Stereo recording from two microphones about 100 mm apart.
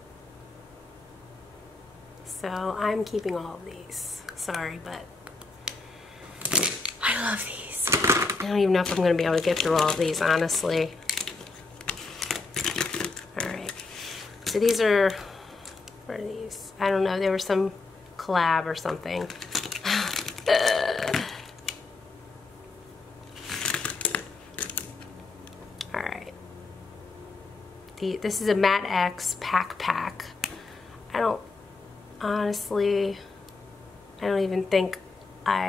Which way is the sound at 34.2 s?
Centre (ahead or behind).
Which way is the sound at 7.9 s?
30° right (ahead or behind).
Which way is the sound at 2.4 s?
Centre (ahead or behind).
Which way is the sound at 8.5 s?
Centre (ahead or behind).